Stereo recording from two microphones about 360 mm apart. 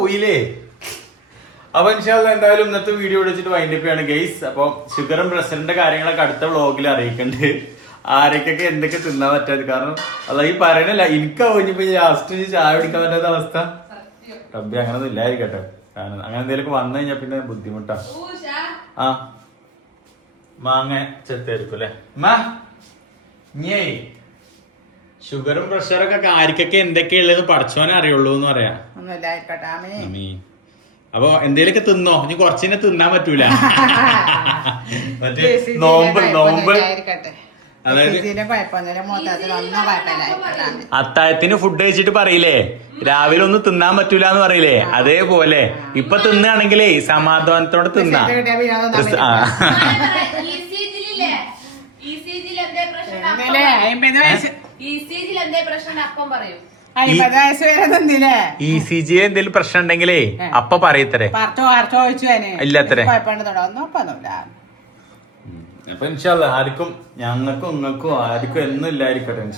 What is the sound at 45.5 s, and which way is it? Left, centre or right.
Speech, right.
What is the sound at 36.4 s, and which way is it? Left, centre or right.
A man's voice, centre.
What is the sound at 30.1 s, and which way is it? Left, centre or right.
Speech, left.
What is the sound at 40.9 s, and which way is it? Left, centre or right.
A man's voice, centre.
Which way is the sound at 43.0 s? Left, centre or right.
Right.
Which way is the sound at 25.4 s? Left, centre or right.
Left.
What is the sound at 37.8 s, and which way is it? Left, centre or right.
A man's voice, left.